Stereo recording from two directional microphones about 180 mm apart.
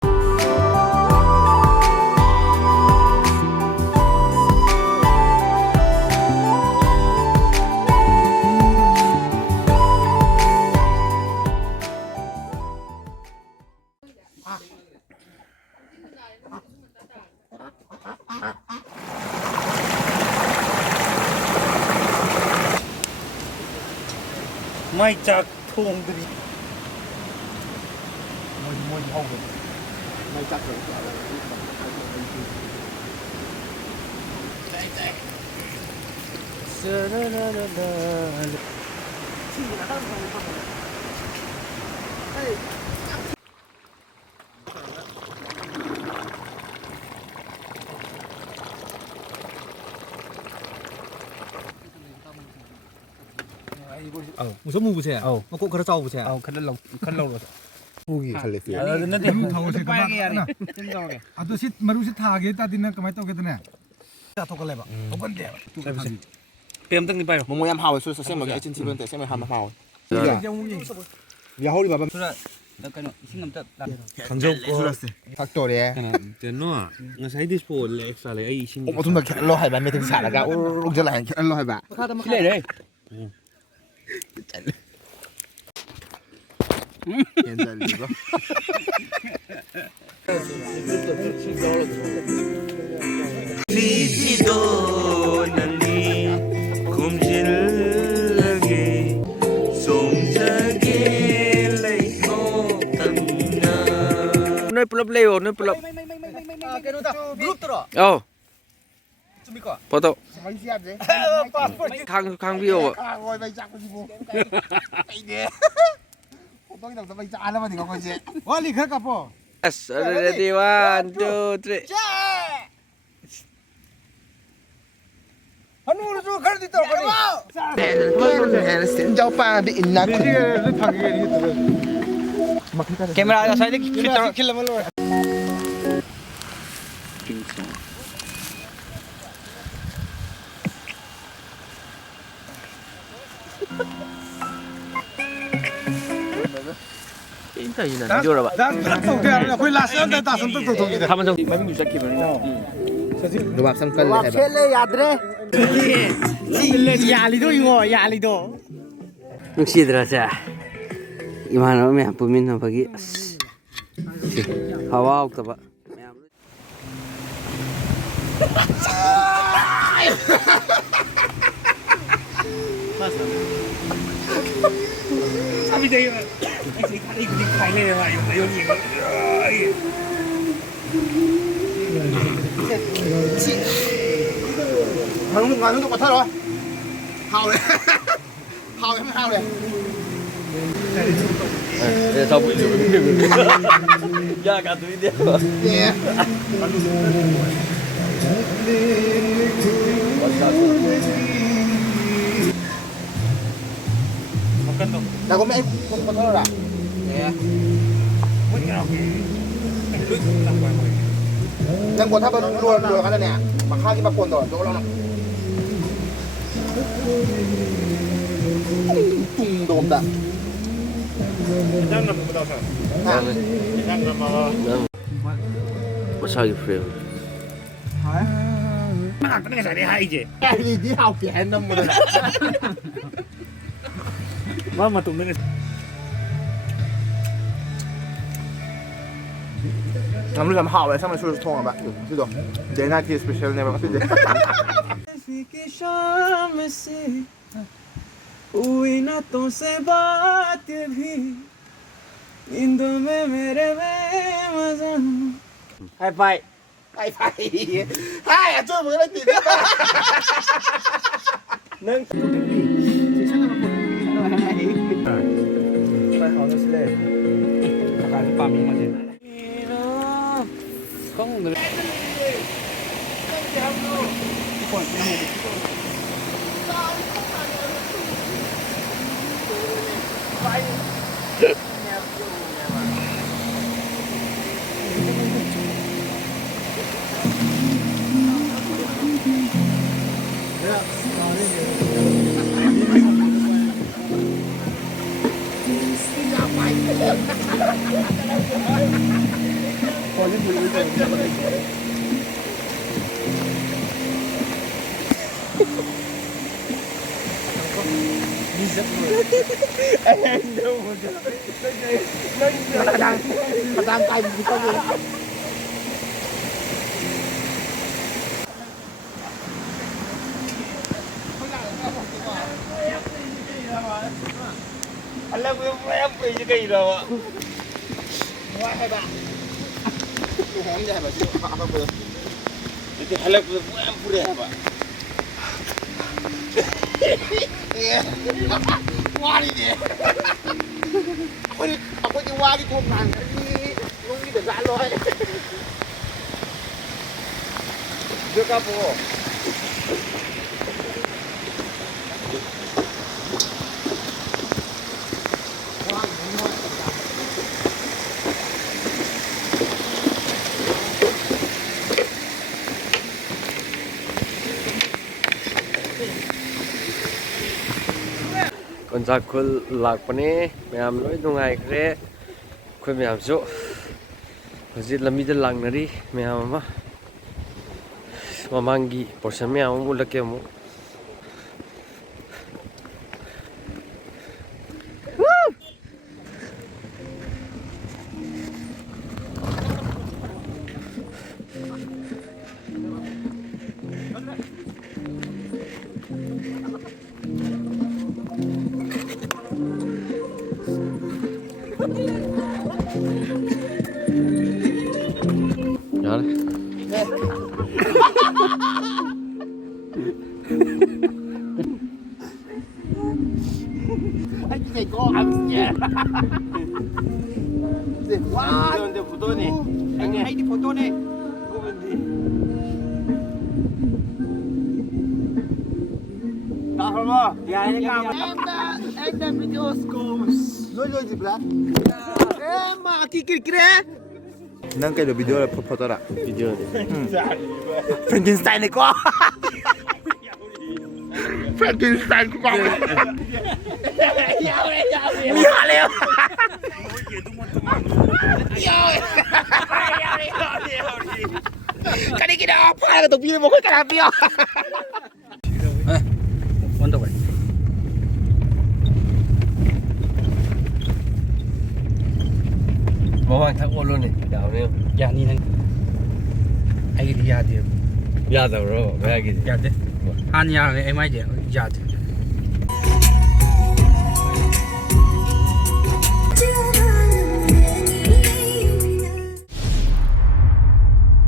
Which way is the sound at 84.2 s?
30° left (ahead or behind).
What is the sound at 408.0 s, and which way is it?
Music, 5° left (ahead or behind).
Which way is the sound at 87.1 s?
35° left (ahead or behind).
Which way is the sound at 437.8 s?
10° left (ahead or behind).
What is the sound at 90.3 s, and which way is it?
Speech, centre (ahead or behind).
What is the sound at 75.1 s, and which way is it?
Speech, 35° left (ahead or behind).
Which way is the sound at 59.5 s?
60° left (ahead or behind).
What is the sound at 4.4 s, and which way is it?
Music, centre (ahead or behind).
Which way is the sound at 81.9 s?
30° left (ahead or behind).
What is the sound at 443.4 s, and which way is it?
Speech, 25° right (ahead or behind).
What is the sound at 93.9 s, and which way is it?
Music, 60° right (ahead or behind).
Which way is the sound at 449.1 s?
35° left (ahead or behind).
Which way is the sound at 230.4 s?
40° right (ahead or behind).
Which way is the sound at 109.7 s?
5° left (ahead or behind).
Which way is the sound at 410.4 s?
65° right (ahead or behind).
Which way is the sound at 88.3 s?
30° left (ahead or behind).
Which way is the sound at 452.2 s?
70° left (ahead or behind).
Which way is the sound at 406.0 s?
5° left (ahead or behind).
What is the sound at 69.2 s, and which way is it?
Speech, 50° left (ahead or behind).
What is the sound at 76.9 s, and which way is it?
Speech, 35° right (ahead or behind).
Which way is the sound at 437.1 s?
40° right (ahead or behind).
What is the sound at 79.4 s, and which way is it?
Speech, 35° left (ahead or behind).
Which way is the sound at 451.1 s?
Centre (ahead or behind).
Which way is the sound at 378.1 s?
5° right (ahead or behind).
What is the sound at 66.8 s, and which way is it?
Speech, 90° right.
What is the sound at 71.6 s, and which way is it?
Speech, 50° left (ahead or behind).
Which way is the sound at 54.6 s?
35° left (ahead or behind).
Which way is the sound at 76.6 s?
50° right (ahead or behind).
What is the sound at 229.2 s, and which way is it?
Speech, 75° left (ahead or behind).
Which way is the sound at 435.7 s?
10° left (ahead or behind).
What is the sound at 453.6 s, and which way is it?
Speech, 25° left (ahead or behind).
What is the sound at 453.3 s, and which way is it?
Speech, 40° left (ahead or behind).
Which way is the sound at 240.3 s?
10° right (ahead or behind).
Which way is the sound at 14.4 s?
30° left (ahead or behind).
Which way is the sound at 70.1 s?
5° left (ahead or behind).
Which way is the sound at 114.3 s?
60° right (ahead or behind).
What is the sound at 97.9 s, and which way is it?
Music, 35° right (ahead or behind).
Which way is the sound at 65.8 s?
65° right (ahead or behind).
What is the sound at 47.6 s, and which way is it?
Boiling, 20° left (ahead or behind).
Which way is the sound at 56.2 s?
60° left (ahead or behind).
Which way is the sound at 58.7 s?
20° left (ahead or behind).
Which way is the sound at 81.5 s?
10° left (ahead or behind).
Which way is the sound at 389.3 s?
10° left (ahead or behind).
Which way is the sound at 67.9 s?
10° left (ahead or behind).